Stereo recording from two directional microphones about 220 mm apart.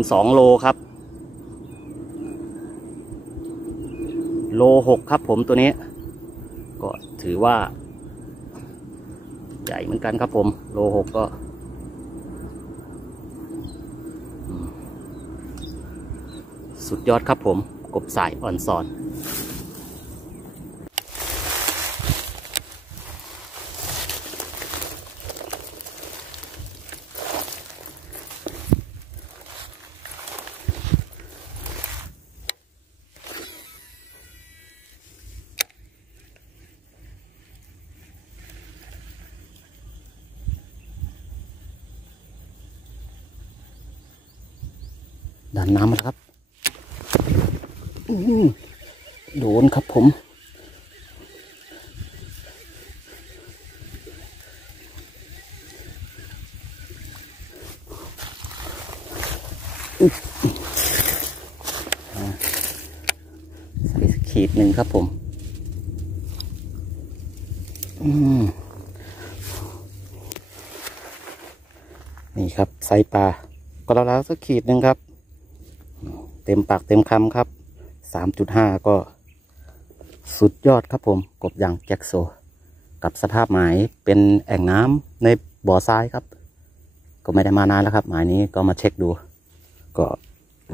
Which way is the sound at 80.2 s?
10° left (ahead or behind).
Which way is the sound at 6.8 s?
5° left (ahead or behind).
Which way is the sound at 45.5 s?
15° left (ahead or behind).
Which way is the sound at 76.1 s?
5° left (ahead or behind).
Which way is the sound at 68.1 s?
5° left (ahead or behind).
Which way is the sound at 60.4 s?
35° left (ahead or behind).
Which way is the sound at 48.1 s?
30° left (ahead or behind).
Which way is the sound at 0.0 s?
5° left (ahead or behind).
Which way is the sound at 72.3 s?
5° left (ahead or behind).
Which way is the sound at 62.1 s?
5° right (ahead or behind).